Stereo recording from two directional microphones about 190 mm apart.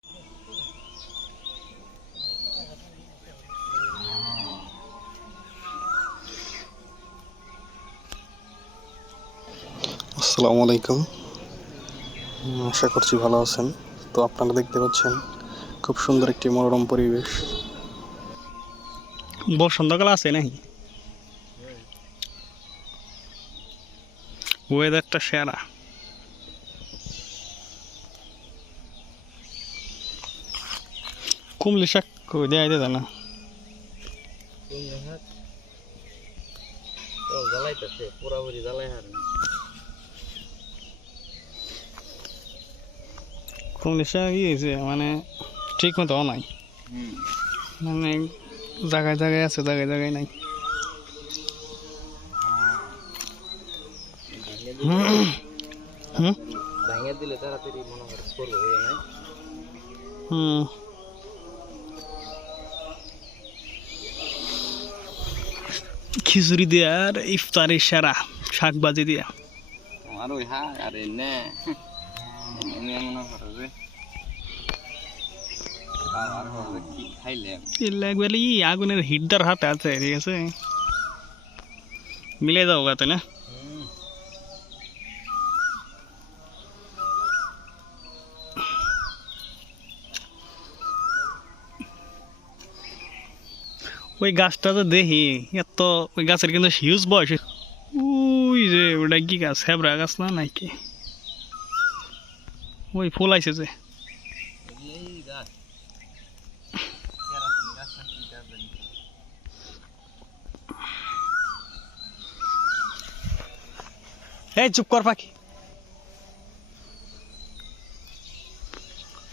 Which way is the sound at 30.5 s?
10° right (ahead or behind).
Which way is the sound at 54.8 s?
5° right (ahead or behind).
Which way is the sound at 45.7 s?
Centre (ahead or behind).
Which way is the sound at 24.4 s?
Centre (ahead or behind).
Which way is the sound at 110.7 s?
15° left (ahead or behind).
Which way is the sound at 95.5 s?
5° right (ahead or behind).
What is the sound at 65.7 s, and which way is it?
Speech, 5° right (ahead or behind).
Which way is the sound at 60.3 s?
Centre (ahead or behind).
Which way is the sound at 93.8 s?
10° right (ahead or behind).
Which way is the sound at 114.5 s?
5° left (ahead or behind).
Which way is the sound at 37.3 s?
30° right (ahead or behind).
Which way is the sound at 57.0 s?
55° right (ahead or behind).